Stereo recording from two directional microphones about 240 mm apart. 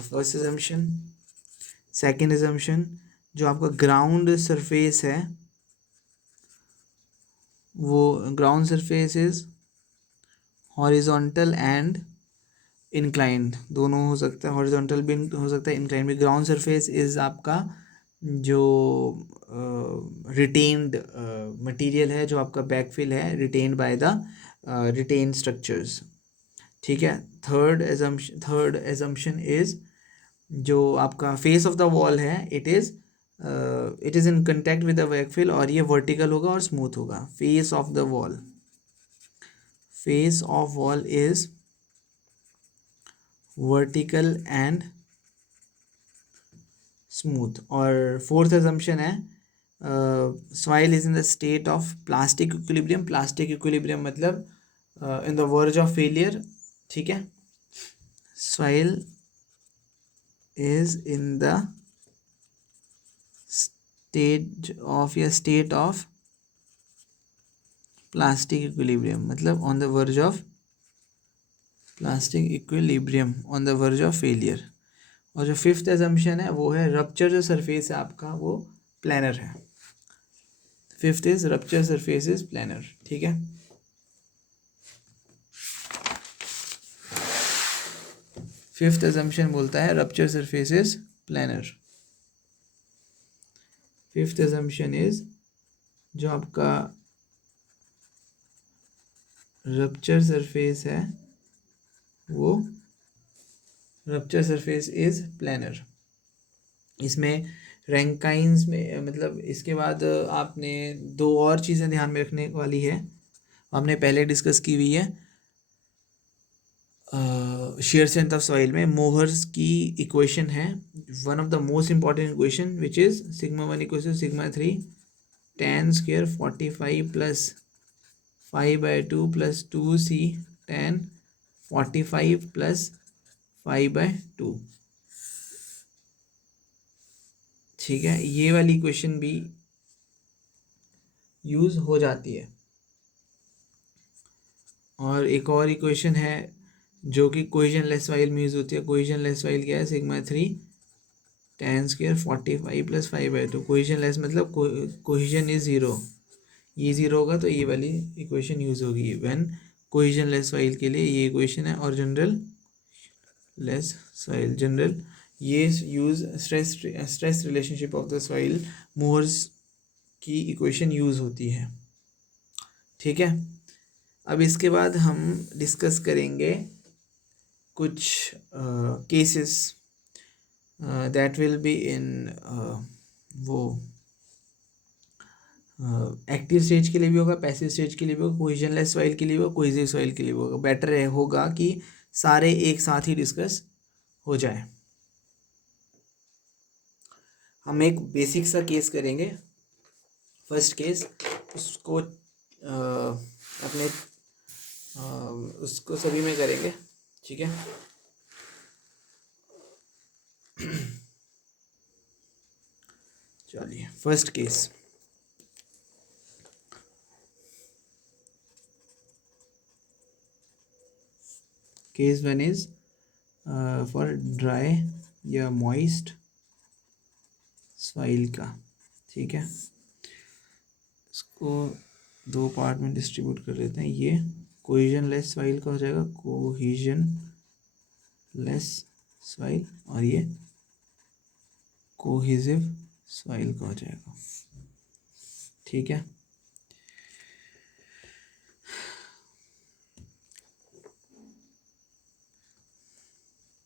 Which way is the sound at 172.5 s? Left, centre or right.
Left.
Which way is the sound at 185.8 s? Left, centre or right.
Left.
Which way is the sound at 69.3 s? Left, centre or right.
Left.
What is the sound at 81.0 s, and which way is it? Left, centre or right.
Speech, left.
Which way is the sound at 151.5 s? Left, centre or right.
Left.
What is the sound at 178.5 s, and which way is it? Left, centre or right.
Speech, left.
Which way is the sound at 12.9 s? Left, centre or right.
Left.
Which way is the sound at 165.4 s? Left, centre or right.
Left.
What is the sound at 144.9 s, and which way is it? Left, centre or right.
Speech, left.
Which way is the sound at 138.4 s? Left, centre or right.
Left.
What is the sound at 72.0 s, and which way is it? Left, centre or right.
Speech, left.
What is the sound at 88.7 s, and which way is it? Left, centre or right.
Speech, left.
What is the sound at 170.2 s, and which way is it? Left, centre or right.
Speech, left.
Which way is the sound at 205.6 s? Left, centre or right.
Left.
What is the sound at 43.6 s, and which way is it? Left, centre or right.
Speech, left.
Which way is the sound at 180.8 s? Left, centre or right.
Left.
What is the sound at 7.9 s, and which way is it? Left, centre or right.
Speech, left.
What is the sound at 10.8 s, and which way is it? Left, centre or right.
Speech, left.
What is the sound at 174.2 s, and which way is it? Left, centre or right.
Speech, left.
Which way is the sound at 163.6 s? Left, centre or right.
Left.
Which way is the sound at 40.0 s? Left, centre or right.
Left.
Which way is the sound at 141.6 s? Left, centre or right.
Left.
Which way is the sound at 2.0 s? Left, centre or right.
Left.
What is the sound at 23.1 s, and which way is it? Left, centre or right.
Speech, left.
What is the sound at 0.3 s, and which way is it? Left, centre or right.
Speech, left.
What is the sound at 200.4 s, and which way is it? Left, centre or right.
Speech, left.